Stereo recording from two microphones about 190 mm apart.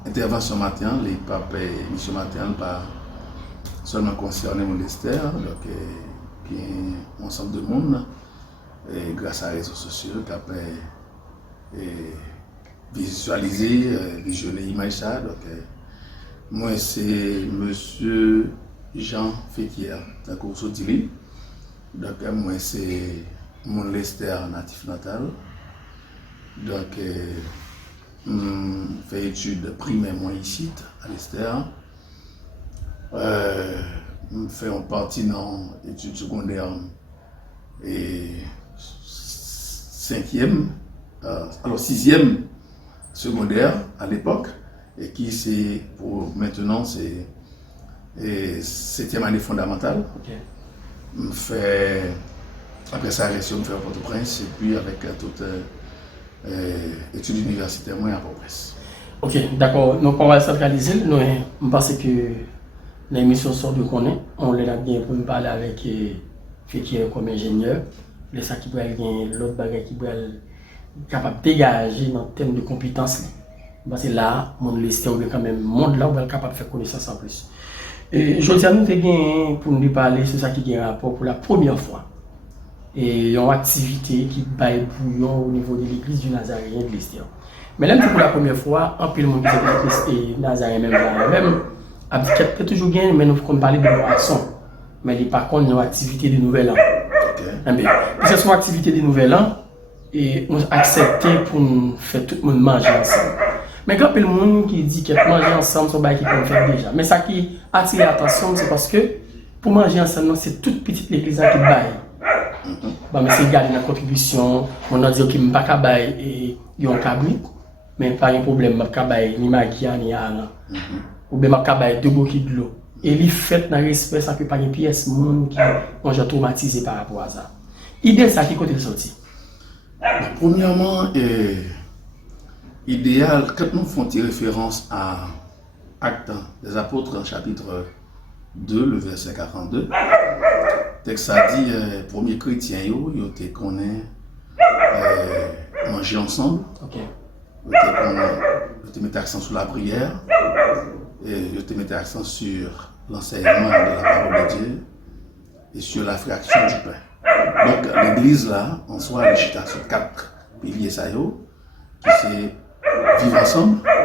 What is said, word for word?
Intervention matin, les papes mission matin pas seulement concerné monastère, donc bien ensemble de monde et grâce à les réseaux sociaux capable visualiser, visionner l'image ça. Donc moi c'est monsieur Jean Féquier, d'accord, Sotili. Donc moi c'est mon Lester natif natal. Donc euh, fait études primaires moi ici à Lester. Euh, fait en partie dans études secondaires et cinquième, euh, alors sixième secondaire à l'époque et qui c'est pour maintenant c'est septième année fondamentale. Okay. On fait après ça réussi on fait à Port-au-Prince et puis avec toute euh, études universitaires moi à Port-au-Prince. Ok, d'accord. Donc on va centraliser. Nous on pense que l'émission sort de connaît. On l'a bien pour nous parler avec Féquier comme ingénieur. Les ça qui peut bien l'autre bagage qui peut capable de dégager dans termes de compétences. Parce que là, mon listé ou quand même monde là on va être capable de faire connaissance en plus. Et je tiens nous te gain pour nous parler sur ça qui a un rapport pour la première fois. Et une activité qui baille bouillon au niveau de l'église du Nazaréen de l'Esther. Mais là pour la première fois, en plus le monde de l'église Nazaréen même là même Abdicat peut toujours gagner, mais nous pouvons parler de boisson. Mais il par contre, une activité de nouvel an. Okay. C'est son activité de nouvel an, et nous acceptons pour nous faire tout le monde manger ensemble. Mais quand le monde qui dit que manger ensemble, c'est un qui peut faire déjà. Mais ça qui attire l'attention, c'est parce que pour manger ensemble, c'est toute petite l'église qui baille. Bah, mais c'est garder la contribution, on a dit qu'il ne peut pas bailler et il y a un cabri, mais pas un problème, je ne peux pas bailler ni magia ni ana. Ou bien ma cabaye deux bouquets de l'eau et il fait dans respect ça que pas une pièce monde qui ont traumatisé par rapport à ça. Idée ça qui côté sorti. Premièrement euh, idéal quand nous faisons référence à Actes des Apôtres chapitre deux le verset quarante-deux. Texte ça dit euh, premier chrétien yo yo te connaît euh, manger ensemble. OK. Yo te connaît yo te mettre accent sur la prière. Et je te mettais accent sur l'enseignement de la parole de Dieu et sur la fraction du pain. Donc l'église là, en soi, elle est sur quatre piliers ça qui c'est vivre ensemble,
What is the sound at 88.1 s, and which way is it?
Speech, 10° right (ahead or behind).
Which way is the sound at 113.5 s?
10° right (ahead or behind).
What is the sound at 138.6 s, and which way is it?
A man's voice, 20° left (ahead or behind).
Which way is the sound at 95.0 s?
5° right (ahead or behind).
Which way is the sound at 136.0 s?
15° left (ahead or behind).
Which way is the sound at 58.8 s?
15° right (ahead or behind).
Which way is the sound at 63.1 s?
5° right (ahead or behind).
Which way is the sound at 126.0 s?
10° right (ahead or behind).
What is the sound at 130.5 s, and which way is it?
Speech, 20° left (ahead or behind).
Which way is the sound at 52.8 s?
20° left (ahead or behind).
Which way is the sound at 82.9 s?
10° right (ahead or behind).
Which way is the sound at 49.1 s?
15° left (ahead or behind).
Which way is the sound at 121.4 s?
10° right (ahead or behind).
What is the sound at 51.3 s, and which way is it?
Speech, 20° left (ahead or behind).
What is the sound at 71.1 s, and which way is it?
Speech, 10° right (ahead or behind).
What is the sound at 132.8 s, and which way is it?
Speech, 20° left (ahead or behind).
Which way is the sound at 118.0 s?
5° right (ahead or behind).